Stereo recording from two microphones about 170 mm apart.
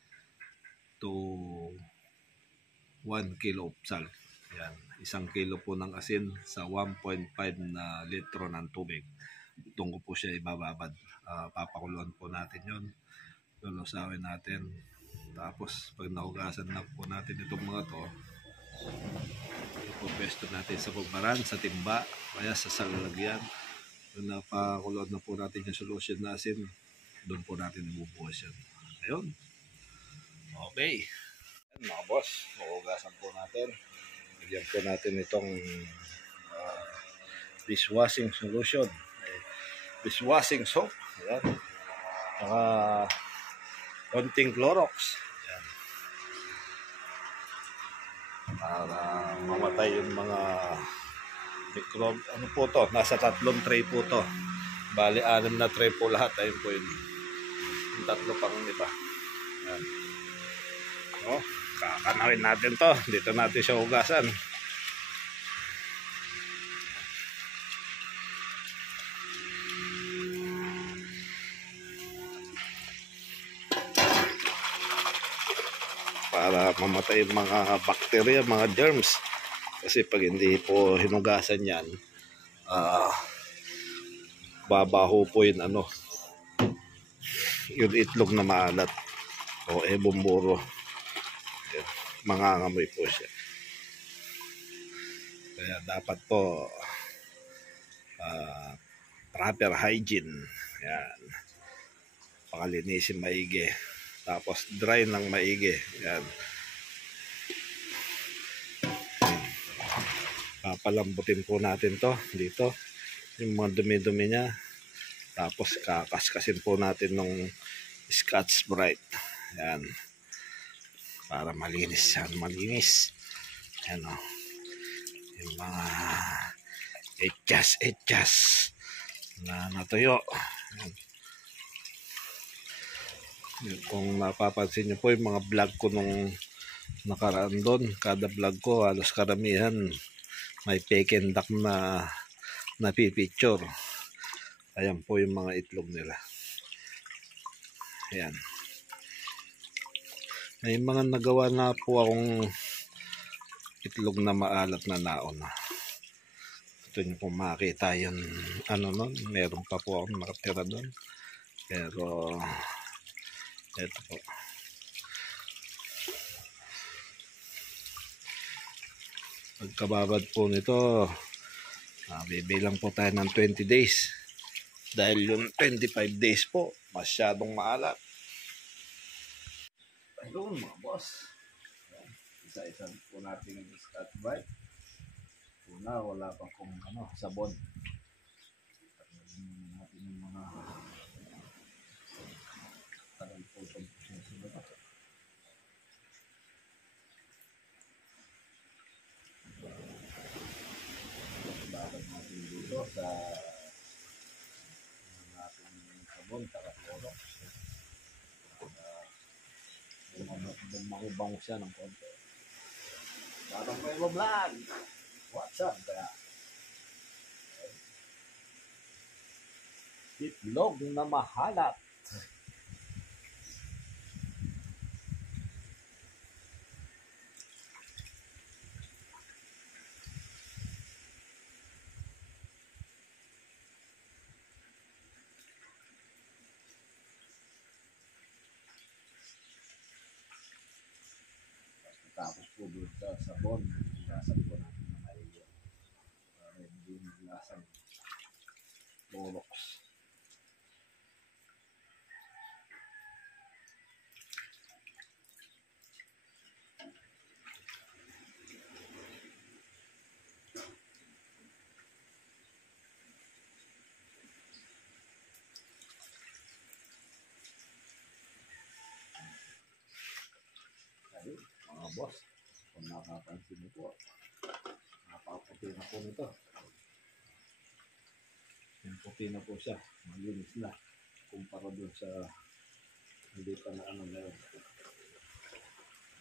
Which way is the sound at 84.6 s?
5° left (ahead or behind).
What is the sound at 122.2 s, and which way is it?
Speech, 10° left (ahead or behind).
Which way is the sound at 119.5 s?
5° left (ahead or behind).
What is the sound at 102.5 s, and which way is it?
Speech, 5° left (ahead or behind).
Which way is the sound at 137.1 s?
Centre (ahead or behind).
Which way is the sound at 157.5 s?
5° left (ahead or behind).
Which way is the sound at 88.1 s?
Centre (ahead or behind).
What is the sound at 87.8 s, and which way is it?
Speech, 10° left (ahead or behind).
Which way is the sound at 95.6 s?
10° left (ahead or behind).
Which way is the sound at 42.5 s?
30° right (ahead or behind).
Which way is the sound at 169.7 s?
10° left (ahead or behind).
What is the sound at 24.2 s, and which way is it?
Speech, centre (ahead or behind).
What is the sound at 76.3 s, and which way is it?
Speech, 5° left (ahead or behind).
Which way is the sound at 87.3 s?
15° left (ahead or behind).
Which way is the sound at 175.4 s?
10° left (ahead or behind).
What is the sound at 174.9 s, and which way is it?
Speech, 25° left (ahead or behind).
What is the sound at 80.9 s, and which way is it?
Speech, 20° left (ahead or behind).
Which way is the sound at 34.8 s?
5° left (ahead or behind).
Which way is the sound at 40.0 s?
Centre (ahead or behind).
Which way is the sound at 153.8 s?
10° left (ahead or behind).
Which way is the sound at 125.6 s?
Centre (ahead or behind).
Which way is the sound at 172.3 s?
15° left (ahead or behind).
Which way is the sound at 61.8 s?
15° left (ahead or behind).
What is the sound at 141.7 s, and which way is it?
Speech, 10° left (ahead or behind).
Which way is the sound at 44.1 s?
Centre (ahead or behind).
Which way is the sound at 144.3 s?
5° left (ahead or behind).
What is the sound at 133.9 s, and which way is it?
Speech, 5° left (ahead or behind).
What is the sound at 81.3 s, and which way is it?
Speech, centre (ahead or behind).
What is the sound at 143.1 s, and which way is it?
Speech, 10° left (ahead or behind).